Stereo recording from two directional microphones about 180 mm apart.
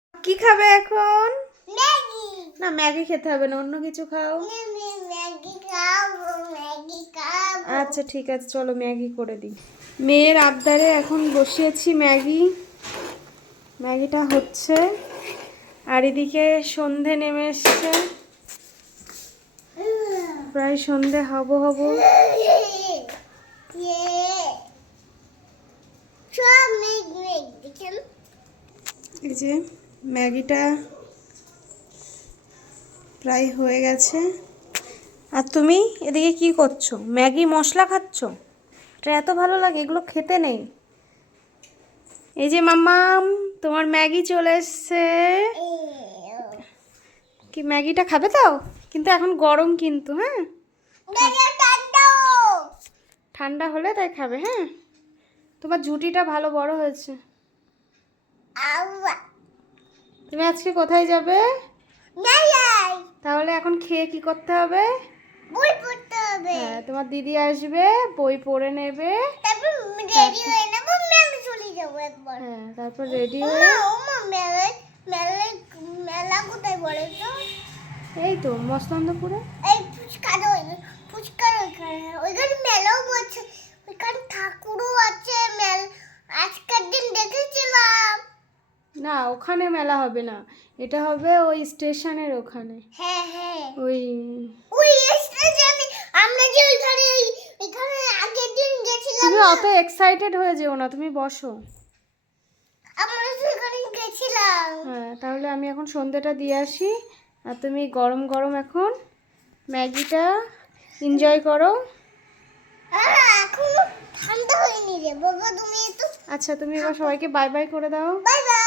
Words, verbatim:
কি খাবে এখন? ম্যাগি। না ম্যাগি খেতে হবে না, অন্য কিছু খাও। ম্যাগি খাবো, ম্যাগি খাবো। আচ্ছা ঠিক আছে, চলো ম্যাগি করে দিই। মেয়ের আবদারে এখন বসিয়েছি ম্যাগি, ম্যাগিটা হচ্ছে। আর এদিকে সন্ধে নেমে এসছে, প্রায় সন্ধে হব হব। এই যে ম্যাগিটা প্রায় হয়ে গেছে। আর তুমি এদিকে কি করছো? ম্যাগি মশলা খাচ্ছ? এটা এত ভালো লাগে, এগুলো খেতে নেই। এই যে মাম্মাম, তোমার ম্যাগি চলে এসছে। কি ম্যাগিটা খাবে তো? কিন্তু এখন গরম কিন্তু। হ্যাঁ ঠান্ডা হলে তাই খাবে। হ্যাঁ তোমার ঝুটিটা ভালো বড় হয়েছে। তুমি আজকে কোথায় যাবে? তাহলে এখন খেয়ে কি করতে হবে? বই পড়তে হবে। হ্যাঁ তোমার দিদি আসবে, বই পড়ে নেবে, তারপর রেডি হয়ে নেব, মেলা চলে যাব একবার। হ্যাঁ তারপর রেডি হয়ে ওমা মেলা মেলা মেলা কোথায় বলে তো? এই তো মস্তন্দপুরে। এই ফুচকা দই, ফুচকা ওইখানে ওইখানে মেলাও বসে, ওইখানে ঠাকুরও আছে। মেলা আজকের দিন দেখেছিলাম। না ওখানে মেলা হবে না, এটা হবে ওই স্টেশনের ওখানে। হ্যাঁ হ্যাঁ ওই ওই স্টেশনে আমরা যে ওইখানে ওইখানে আগের দিন গেছিলাম। তুমি অত এক্সাইটেড হয়ে যেও না, তুমি বসো। আমরা ওইখানে গেছিলাম। হ্যাঁ তাহলে আমি এখন সন্ধ্যাটা দিয়ে আসি, আর তুমি গরম গরম এখন ম্যাগিটা এনজয় করো। এখন ঠান্ডা হয়নি রে বাবা, তুমি তো। আচ্ছা তুমি এবার সবাইকে বাই বাই করে দাও। Bye bye.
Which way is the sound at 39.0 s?
10° right (ahead or behind).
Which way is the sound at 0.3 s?
5° right (ahead or behind).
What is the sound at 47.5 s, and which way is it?
A child's voice, 10° left (ahead or behind).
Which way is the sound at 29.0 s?
30° left (ahead or behind).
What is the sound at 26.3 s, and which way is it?
Child singing, 35° left (ahead or behind).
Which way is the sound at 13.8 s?
20° left (ahead or behind).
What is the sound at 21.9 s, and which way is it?
Speech, 65° left (ahead or behind).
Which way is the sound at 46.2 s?
25° right (ahead or behind).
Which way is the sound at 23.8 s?
30° left (ahead or behind).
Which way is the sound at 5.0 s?
10° right (ahead or behind).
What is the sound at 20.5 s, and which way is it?
A woman's voice, 15° right (ahead or behind).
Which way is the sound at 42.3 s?
10° left (ahead or behind).